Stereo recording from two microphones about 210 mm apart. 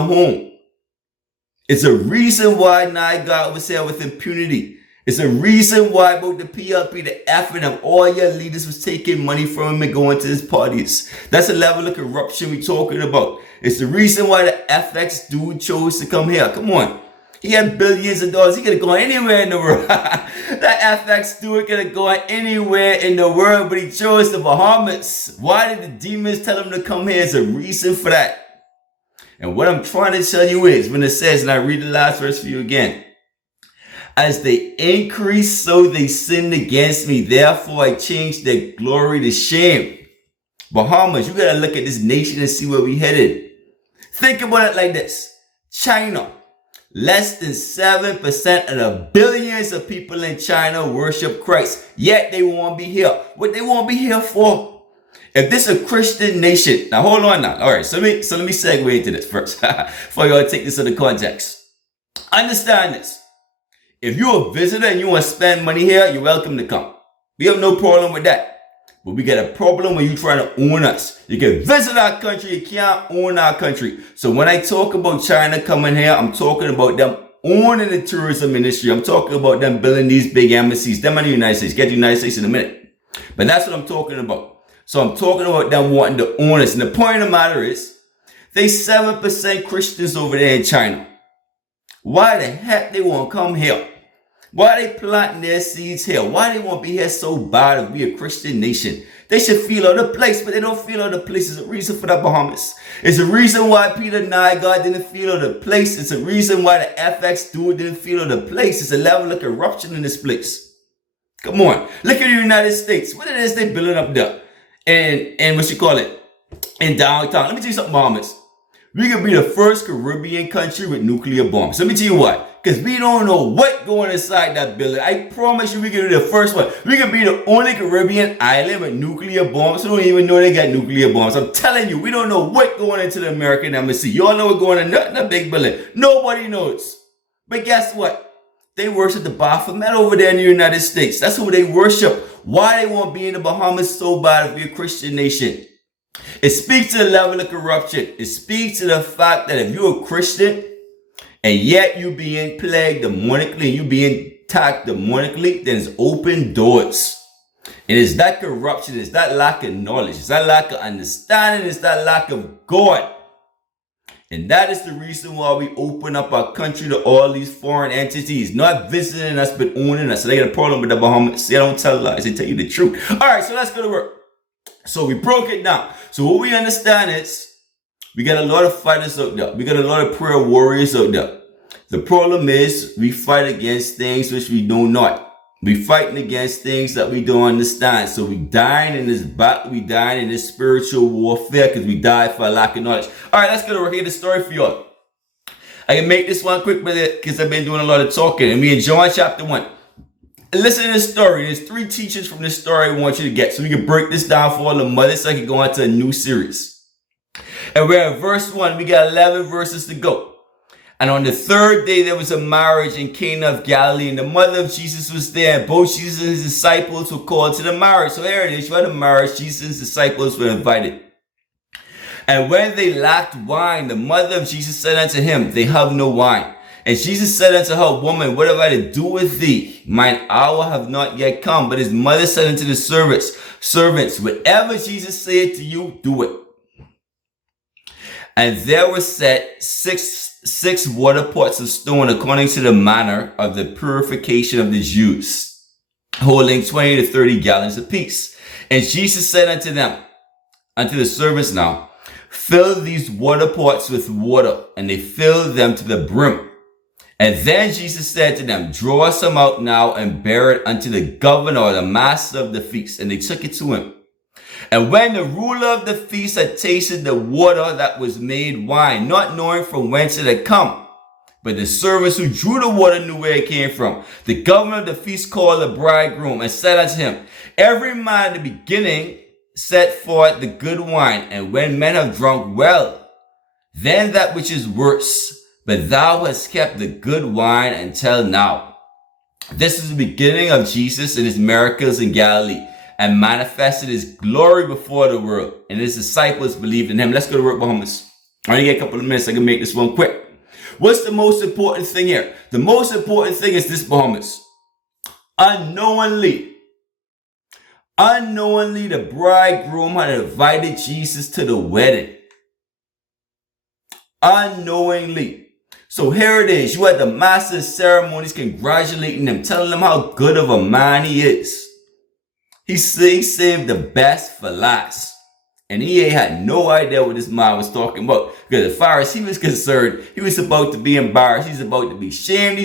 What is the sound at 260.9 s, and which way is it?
A man's voice, 10° left (ahead or behind).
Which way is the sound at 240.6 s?
5° left (ahead or behind).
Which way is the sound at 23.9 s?
10° left (ahead or behind).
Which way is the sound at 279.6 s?
5° left (ahead or behind).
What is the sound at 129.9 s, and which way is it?
A man's voice, 10° left (ahead or behind).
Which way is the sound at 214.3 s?
10° left (ahead or behind).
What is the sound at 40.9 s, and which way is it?
A woman's voice, 10° left (ahead or behind).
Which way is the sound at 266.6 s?
5° left (ahead or behind).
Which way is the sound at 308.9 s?
10° left (ahead or behind).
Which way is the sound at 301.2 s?
10° left (ahead or behind).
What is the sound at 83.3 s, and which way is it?
Speech, 10° left (ahead or behind).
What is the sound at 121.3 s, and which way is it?
A man's voice, 10° left (ahead or behind).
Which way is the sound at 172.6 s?
10° left (ahead or behind).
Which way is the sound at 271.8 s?
5° left (ahead or behind).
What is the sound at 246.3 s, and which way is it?
Speech, 5° left (ahead or behind).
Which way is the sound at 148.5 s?
10° left (ahead or behind).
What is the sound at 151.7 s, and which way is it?
Speech, 10° left (ahead or behind).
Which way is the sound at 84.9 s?
10° left (ahead or behind).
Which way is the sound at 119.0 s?
10° left (ahead or behind).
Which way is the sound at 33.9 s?
10° left (ahead or behind).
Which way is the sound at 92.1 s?
10° left (ahead or behind).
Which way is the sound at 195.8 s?
5° left (ahead or behind).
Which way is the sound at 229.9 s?
5° left (ahead or behind).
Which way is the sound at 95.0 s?
10° left (ahead or behind).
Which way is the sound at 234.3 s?
10° left (ahead or behind).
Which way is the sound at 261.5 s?
5° left (ahead or behind).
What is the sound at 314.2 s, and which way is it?
A man's voice, 10° left (ahead or behind).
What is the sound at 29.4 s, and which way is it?
Speech, 10° left (ahead or behind).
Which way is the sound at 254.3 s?
5° left (ahead or behind).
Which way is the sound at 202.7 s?
10° left (ahead or behind).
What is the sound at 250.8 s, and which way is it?
A man's voice, 5° left (ahead or behind).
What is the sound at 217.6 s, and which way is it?
Speech, 5° left (ahead or behind).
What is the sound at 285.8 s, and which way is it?
Speech, 5° left (ahead or behind).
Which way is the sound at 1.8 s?
10° left (ahead or behind).